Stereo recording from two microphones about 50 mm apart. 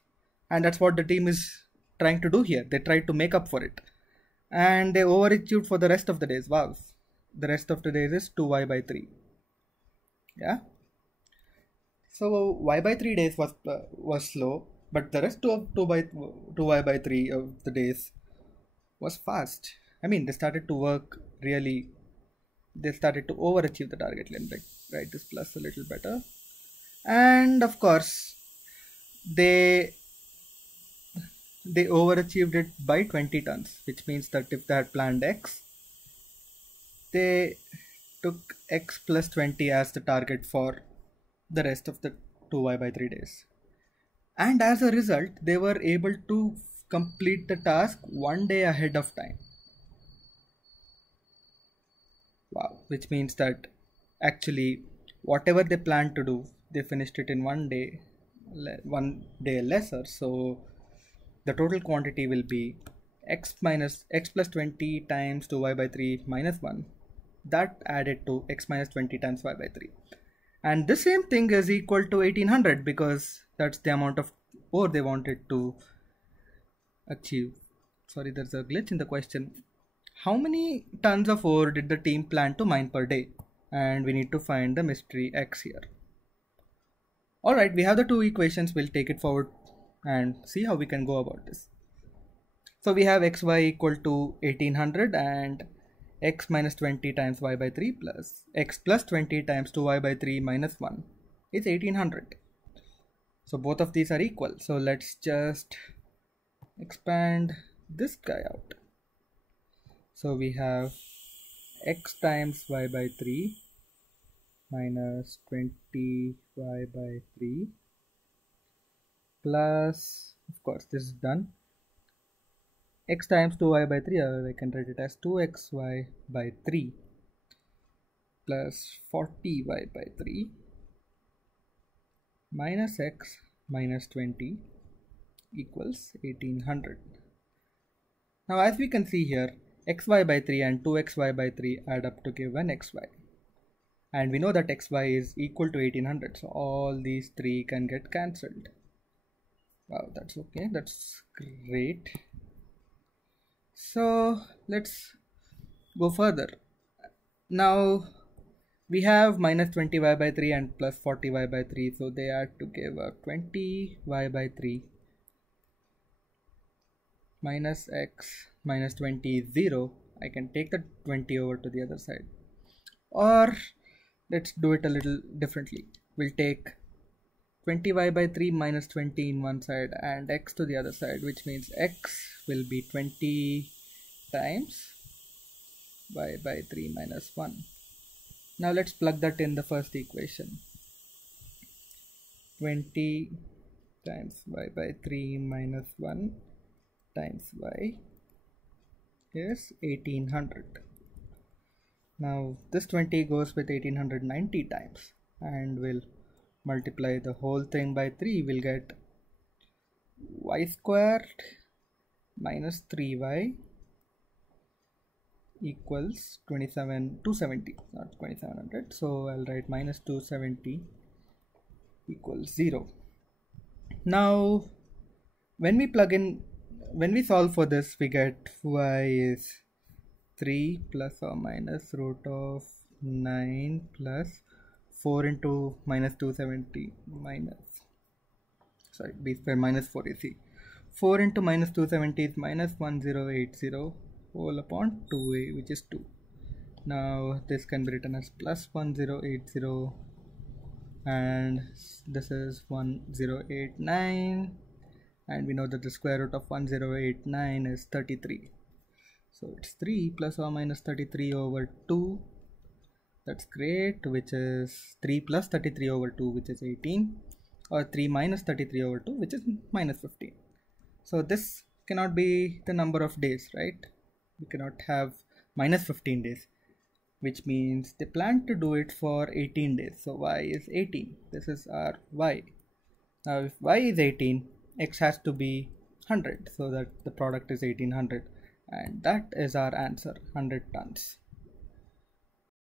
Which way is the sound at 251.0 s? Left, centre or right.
Centre.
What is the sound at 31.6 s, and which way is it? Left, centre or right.
Speech, centre.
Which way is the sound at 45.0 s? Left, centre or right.
Centre.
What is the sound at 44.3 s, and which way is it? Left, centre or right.
Speech, centre.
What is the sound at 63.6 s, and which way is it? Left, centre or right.
Speech, centre.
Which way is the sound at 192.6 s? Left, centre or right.
Right.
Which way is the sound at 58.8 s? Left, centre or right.
Centre.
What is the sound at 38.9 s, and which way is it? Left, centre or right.
Speech, centre.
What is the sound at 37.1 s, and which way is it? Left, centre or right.
Speech, right.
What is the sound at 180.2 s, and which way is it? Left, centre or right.
Speech, right.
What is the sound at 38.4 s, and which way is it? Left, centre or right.
Cricket, right.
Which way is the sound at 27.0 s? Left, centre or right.
Centre.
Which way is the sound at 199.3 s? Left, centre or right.
Centre.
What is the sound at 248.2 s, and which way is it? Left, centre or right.
Speech, centre.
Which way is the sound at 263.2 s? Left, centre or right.
Centre.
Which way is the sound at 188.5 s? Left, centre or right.
Centre.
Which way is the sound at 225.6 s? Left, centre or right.
Centre.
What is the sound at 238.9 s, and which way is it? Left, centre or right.
Speech, centre.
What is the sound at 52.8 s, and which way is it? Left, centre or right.
Speech, centre.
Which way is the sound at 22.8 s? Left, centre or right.
Right.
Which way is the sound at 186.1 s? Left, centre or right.
Centre.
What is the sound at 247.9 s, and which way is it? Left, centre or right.
Speech, right.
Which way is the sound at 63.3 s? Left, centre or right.
Centre.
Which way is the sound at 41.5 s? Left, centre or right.
Centre.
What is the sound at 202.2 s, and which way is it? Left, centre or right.
Speech, right.